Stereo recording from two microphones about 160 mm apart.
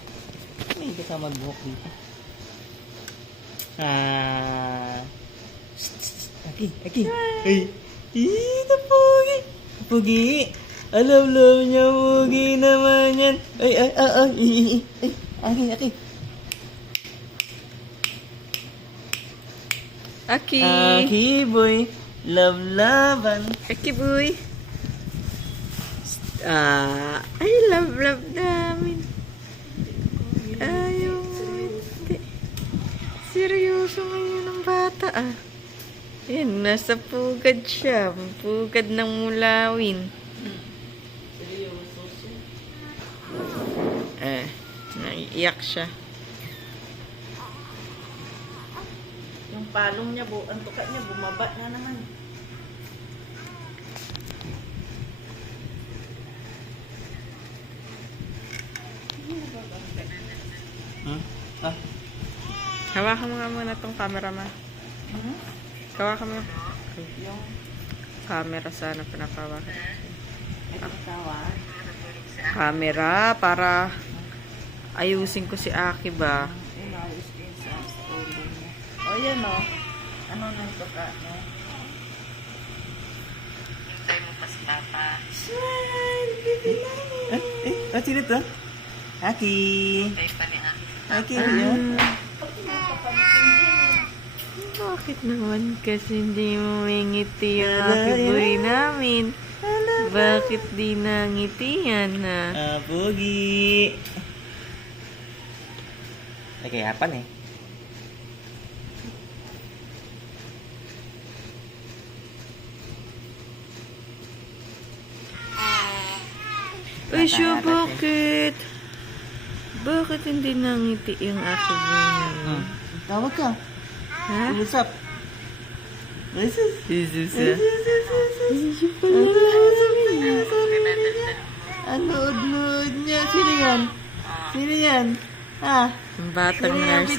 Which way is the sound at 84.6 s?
45° left (ahead or behind).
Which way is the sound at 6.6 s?
65° left (ahead or behind).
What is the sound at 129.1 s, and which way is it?
Humming, 30° left (ahead or behind).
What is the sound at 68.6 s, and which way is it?
Speech, 15° left (ahead or behind).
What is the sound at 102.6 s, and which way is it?
Mantra, 45° left (ahead or behind).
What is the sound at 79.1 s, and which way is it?
Speech, 20° left (ahead or behind).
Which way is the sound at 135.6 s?
30° left (ahead or behind).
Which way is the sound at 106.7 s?
25° left (ahead or behind).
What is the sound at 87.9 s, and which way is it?
Speech, 25° left (ahead or behind).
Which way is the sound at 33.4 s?
5° right (ahead or behind).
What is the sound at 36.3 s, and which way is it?
A woman's voice, 10° right (ahead or behind).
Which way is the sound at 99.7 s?
20° left (ahead or behind).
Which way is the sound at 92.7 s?
30° right (ahead or behind).